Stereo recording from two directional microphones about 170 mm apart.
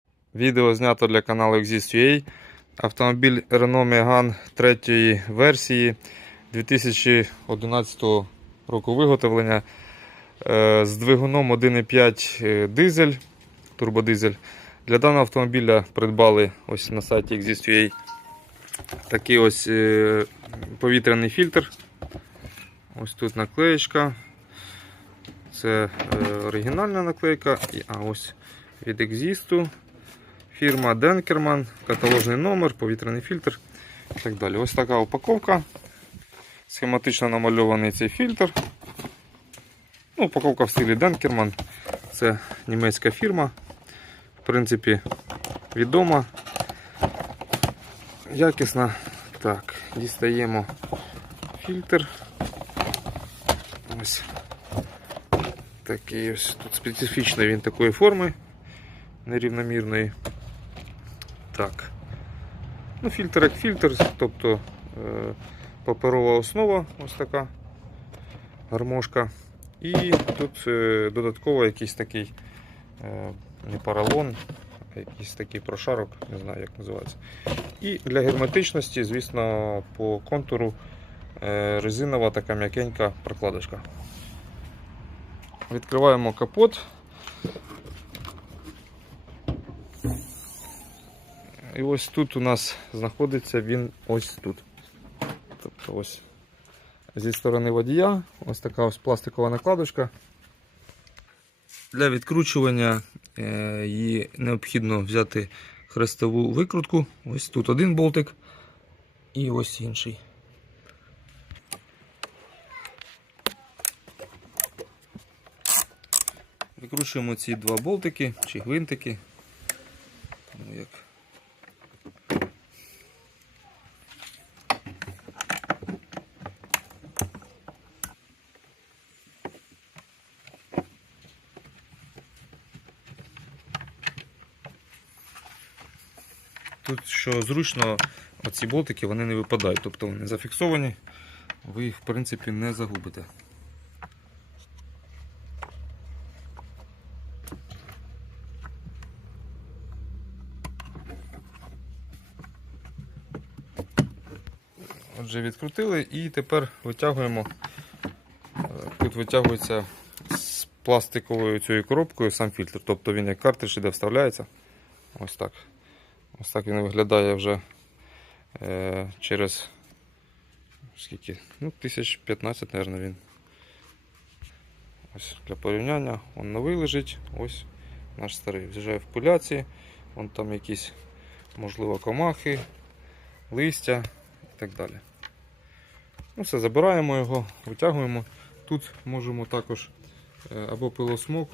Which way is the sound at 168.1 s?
5° right (ahead or behind).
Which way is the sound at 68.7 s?
10° right (ahead or behind).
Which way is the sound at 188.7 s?
15° left (ahead or behind).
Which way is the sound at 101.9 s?
Centre (ahead or behind).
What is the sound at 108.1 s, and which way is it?
Speech, 35° left (ahead or behind).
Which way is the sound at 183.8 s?
5° right (ahead or behind).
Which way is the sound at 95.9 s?
40° left (ahead or behind).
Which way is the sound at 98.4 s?
15° left (ahead or behind).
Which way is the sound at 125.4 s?
15° right (ahead or behind).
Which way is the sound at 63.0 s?
15° right (ahead or behind).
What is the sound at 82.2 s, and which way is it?
Speech, 10° right (ahead or behind).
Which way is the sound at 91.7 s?
5° right (ahead or behind).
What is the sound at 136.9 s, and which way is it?
Speech, 5° left (ahead or behind).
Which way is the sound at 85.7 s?
10° right (ahead or behind).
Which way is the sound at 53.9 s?
15° right (ahead or behind).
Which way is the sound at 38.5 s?
25° right (ahead or behind).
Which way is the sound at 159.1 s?
Centre (ahead or behind).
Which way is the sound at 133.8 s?
45° right (ahead or behind).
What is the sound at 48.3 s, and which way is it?
Speech, 10° right (ahead or behind).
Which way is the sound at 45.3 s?
15° right (ahead or behind).